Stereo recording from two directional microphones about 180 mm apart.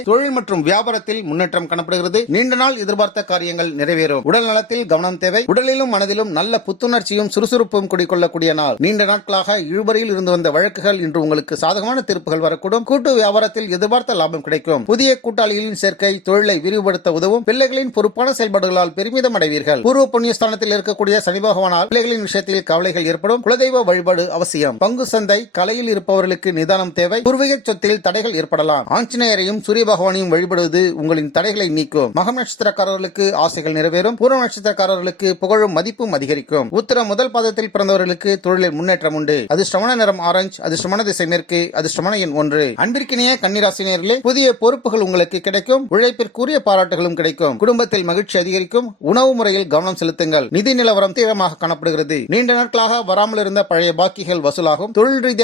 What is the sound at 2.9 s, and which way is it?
Speech, 40° left (ahead or behind).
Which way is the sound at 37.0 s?
30° left (ahead or behind).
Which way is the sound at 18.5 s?
30° left (ahead or behind).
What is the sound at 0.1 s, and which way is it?
Speech, 35° left (ahead or behind).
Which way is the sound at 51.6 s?
35° left (ahead or behind).